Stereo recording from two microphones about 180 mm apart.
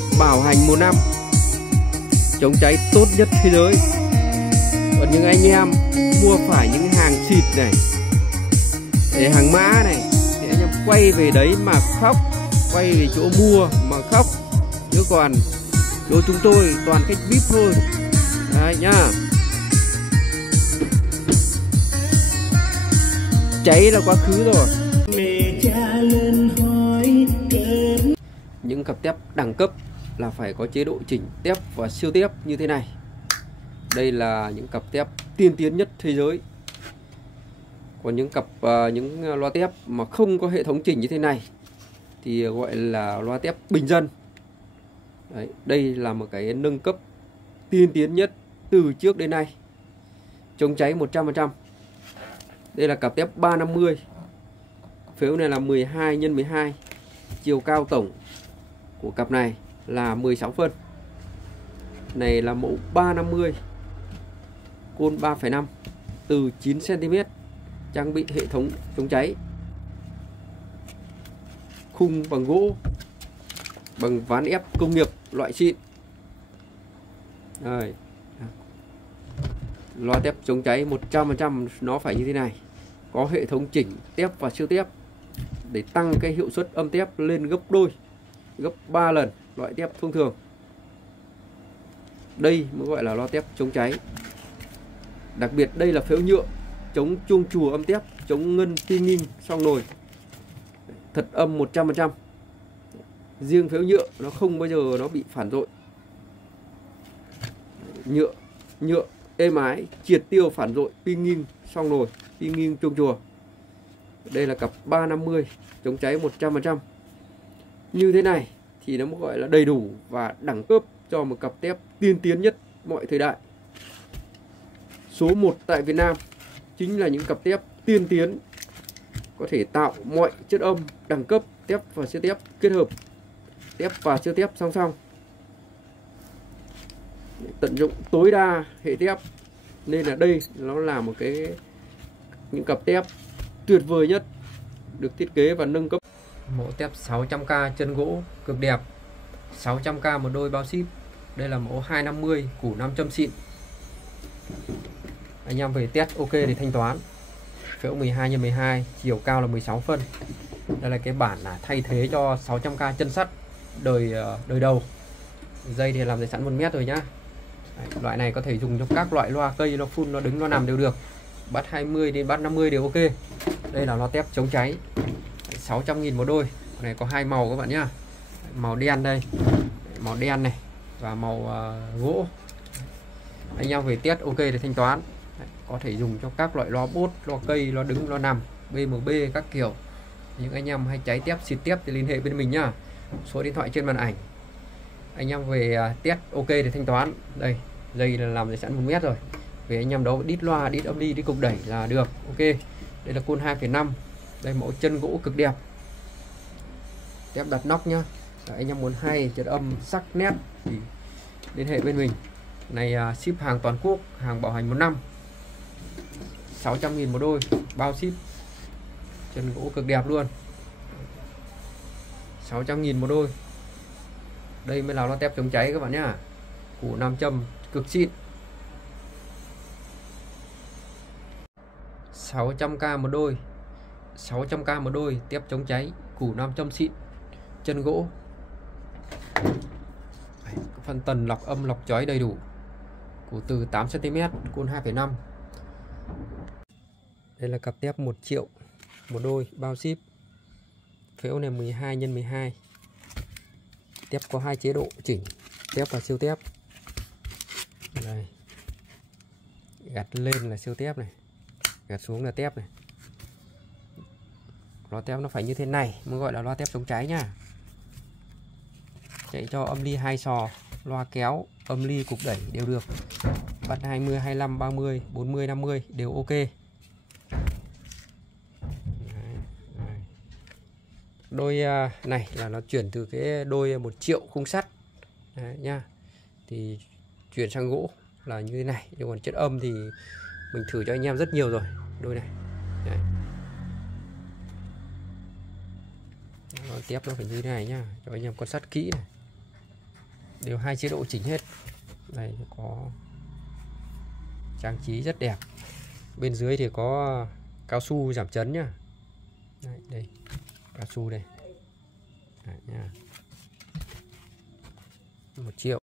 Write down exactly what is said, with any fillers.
bảo hành một năm, chống cháy tốt nhất thế giới. Còn những anh em mua phải những hàng xịt này, để hàng mã này, thì anh em quay về đấy mà khóc, quay về chỗ mua mà khóc. Chứ còn chỗ chúng tôi toàn khách vê i pê thôi. Đấy nhá. Cháy là quá khứ rồi. Những cặp tép đẳng cấp là phải có chế độ chỉnh tép và siêu tép như thế này. Đây là những cặp tép tiên tiến nhất thế giới. Còn những cặp uh, những loa tép mà không có hệ thống chỉnh như thế này thì gọi là loa tép bình dân. Đấy, đây là một cái nâng cấp tiên tiến nhất từ trước đến nay, chống cháy một trăm phần trăm. Đây là cặp tép ba năm mươi. Phếu này là mười hai nhân mười hai. Chiều cao tổng của cặp này là mười sáu phân. Này là mẫu ba năm mươi. Côn ba phẩy năm, từ chín xăng ti mét, trang bị hệ thống chống cháy. Khung bằng gỗ, bằng ván ép công nghiệp loại xịn. Rồi. Loa tép chống cháy một trăm phần trăm nó phải như thế này. Có hệ thống chỉnh tép và siêu tép để tăng cái hiệu suất âm tép lên gấp đôi, gấp ba lần loại tép thông thường. Đây mới gọi là loa tép chống cháy. Đặc biệt đây là phếu nhựa, chống chuông chùa âm tép, chống ngân ti nghinh xong nồi, thật âm một trăm phần trăm. Riêng phếu nhựa nó không bao giờ nó bị phản dội. Nhựa, nhựa êm ái, triệt tiêu phản dội pi nghinh xong nồi, pi nghinh chuông chùa. Đây là cặp ba năm mươi, chống cháy một trăm phần trăm. Như thế này thì nó mới gọi là đầy đủ và đẳng cấp cho một cặp tép tiên tiến nhất mọi thời đại. Số một tại Việt Nam chính là những cặp tép tiên tiến, có thể tạo mọi chất âm đẳng cấp, tép và siêu tép kết hợp, tép và siêu tép song song, tận dụng tối đa hệ tép. Nên là đây nó là một cái những cặp tép tuyệt vời nhất được thiết kế và nâng cấp. Mẫu tép sáu trăm k chân gỗ cực đẹp, sáu trăm k một đôi bao ship. Đây là mẫu hai năm mươi củ nam châm xịn. Anh em về test ok để thanh toán. Phễu mười hai nhân mười hai, chiều cao là mười sáu phân. Đây là cái bản là thay thế cho sáu trăm k chân sắt đời đời đầu. Dây thì làm dây sẵn một mét rồi nhá. Đấy, loại này có thể dùng cho các loại loa cây, loa phun, loa đứng, loa nằm đều được. Bass hai mươi đến bass năm mươi đều ok. Đây là loa tép chống cháy. Đấy, sáu trăm nghìn một đôi. Con này có hai màu các bạn nhá. Màu đen đây, màu đen này và màu uh, gỗ. Anh em về test ok để thanh toán. Đấy, có thể dùng cho các loại loa bốt, loa cây, loa đứng, loa nằm, bê em bê các kiểu. Những anh em hay cháy tép, xịt tép thì liên hệ bên mình nhá. Số điện thoại trên màn ảnh. Anh em về uh, test ok để thanh toán. Đây, dây là làm dây sẵn một mét rồi. Về anh em đấu đít loa, đít âm đi, đít cục đẩy là được. Ok. Đây là côn hai phẩy năm. Đây mẫu chân gỗ cực đẹp. Tép đặt nóc nhá. Đấy, anh em muốn hay chất âm sắc nét thì liên hệ bên mình. Này uh, ship hàng toàn quốc, hàng bảo hành một năm. sáu trăm nghìn một đôi, bao ship. Chân gỗ cực đẹp luôn. sáu trăm nghìn một đôi. Đây mới là loa tép chống cháy các bạn nhá. Củ nam châm cực xịn. sáu trăm k một đôi. sáu trăm k một đôi, tép chống cháy, củ nam châm xịn, chân gỗ. Phân tần lọc âm lọc chói đầy đủ. Củ từ tám xăng ti mét, côn hai phẩy năm. Đây là cặp tép một triệu một đôi, bao ship. Phễu này mười hai nhân mười hai. Tép có hai chế độ chỉnh, tép và siêu tép. Đây. Gạt lên là siêu tép này, gạt xuống là tép này. Loa tép nó phải như thế này mới gọi là loa tép chống cháy nha. Chạy cho âm ly hai sò, loa kéo, âm ly cục đẩy đều được. Bass hai mươi, hai mươi lăm, ba mươi, bốn mươi, năm mươi đều ok. Đấy, đấy. Đôi này là nó chuyển từ cái đôi một triệu khung sắt. Đấy, nha. Thì chuyển sang gỗ là như thế này. Nhưng còn chất âm thì mình thử cho anh em rất nhiều rồi. Đôi này. Đấy. Nó tép nó phải như thế này nhá, cho anh em quan sát kỹ này. Đều hai chế độ chỉnh hết. Đây có trang trí rất đẹp. Bên dưới thì có cao su giảm chấn nhá. Đây, đây. Cao su đây. Đấy, nha. một triệu.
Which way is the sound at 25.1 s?
45° left (ahead or behind).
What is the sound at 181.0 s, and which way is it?
Speech, centre (ahead or behind).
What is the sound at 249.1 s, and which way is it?
Speech, centre (ahead or behind).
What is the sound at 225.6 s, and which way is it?
Speech, 10° right (ahead or behind).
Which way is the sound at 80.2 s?
5° right (ahead or behind).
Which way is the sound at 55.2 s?
5° right (ahead or behind).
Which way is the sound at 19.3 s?
Centre (ahead or behind).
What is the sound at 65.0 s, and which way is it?
Speech, 5° right (ahead or behind).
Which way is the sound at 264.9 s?
10° right (ahead or behind).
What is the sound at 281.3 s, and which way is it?
Speech, 5° left (ahead or behind).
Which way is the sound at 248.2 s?
5° left (ahead or behind).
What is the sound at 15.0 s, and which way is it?
Music, 45° left (ahead or behind).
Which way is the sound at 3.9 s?
5° right (ahead or behind).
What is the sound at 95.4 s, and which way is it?
Speech, 5° right (ahead or behind).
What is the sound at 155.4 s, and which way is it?
Speech, 10° left (ahead or behind).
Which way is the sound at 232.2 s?
Centre (ahead or behind).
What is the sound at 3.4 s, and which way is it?
Speech, 40° left (ahead or behind).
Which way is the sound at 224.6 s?
5° right (ahead or behind).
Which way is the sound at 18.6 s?
40° left (ahead or behind).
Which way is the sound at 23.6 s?
45° left (ahead or behind).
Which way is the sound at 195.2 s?
Centre (ahead or behind).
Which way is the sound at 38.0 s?
Centre (ahead or behind).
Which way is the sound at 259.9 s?
5° left (ahead or behind).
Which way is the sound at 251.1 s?
5° left (ahead or behind).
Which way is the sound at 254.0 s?
10° left (ahead or behind).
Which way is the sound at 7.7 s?
5° right (ahead or behind).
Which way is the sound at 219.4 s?
5° left (ahead or behind).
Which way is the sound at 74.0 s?
5° right (ahead or behind).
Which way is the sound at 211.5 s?
5° right (ahead or behind).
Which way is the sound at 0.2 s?
50° left (ahead or behind).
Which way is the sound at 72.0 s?
5° right (ahead or behind).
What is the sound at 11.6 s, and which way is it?
Speech, 35° left (ahead or behind).